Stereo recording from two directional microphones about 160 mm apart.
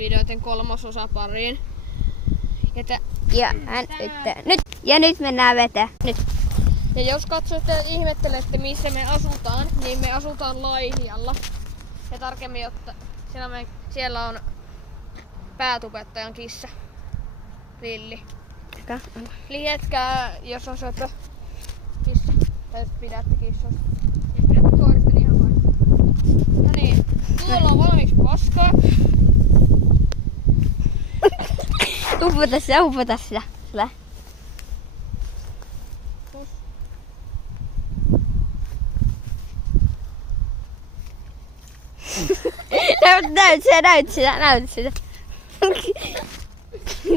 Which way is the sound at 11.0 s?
25° right (ahead or behind).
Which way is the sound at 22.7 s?
20° right (ahead or behind).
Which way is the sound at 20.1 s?
5° right (ahead or behind).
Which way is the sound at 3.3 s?
10° left (ahead or behind).